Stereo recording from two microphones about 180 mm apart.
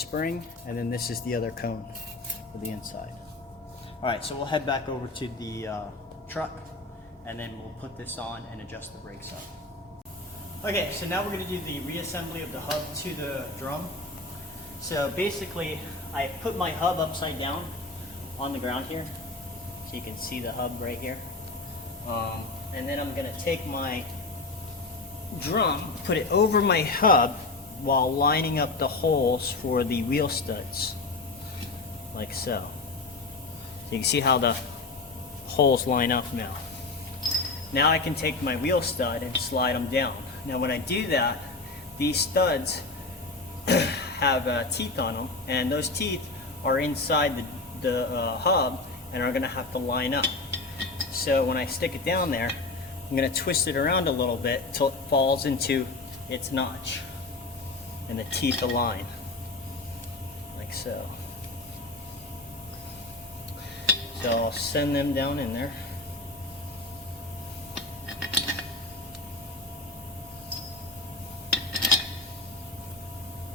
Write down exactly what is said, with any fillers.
spring, and then this is the other cone for the inside. All right, so we'll head back over to the uh, truck, and then we'll put this on and adjust the brakes up. Okay, so now we're going to do the reassembly of the hub to the drum. So basically, I put my hub upside down on the ground here, so you can see the hub right here. Um, and then I'm going to take my drum, put it over my hub while lining up the holes for the wheel studs, like so. So you can see how the holes line up now. Now I can take my wheel stud and slide them down. Now when I do that, these studs have uh, teeth on them, and those teeth are inside the, the uh, hub and are going to have to line up. So when I stick it down there, I'm going to twist it around a little bit until it falls into its notch and the teeth align, like so. So I'll send them down in there.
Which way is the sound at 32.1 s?
55° left (ahead or behind).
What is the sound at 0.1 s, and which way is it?
Speech, 55° left (ahead or behind).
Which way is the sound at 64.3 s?
65° left (ahead or behind).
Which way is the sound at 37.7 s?
65° left (ahead or behind).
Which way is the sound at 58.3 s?
60° left (ahead or behind).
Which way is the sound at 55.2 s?
60° left (ahead or behind).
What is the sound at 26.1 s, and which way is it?
Speech, 70° left (ahead or behind).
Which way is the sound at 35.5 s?
55° left (ahead or behind).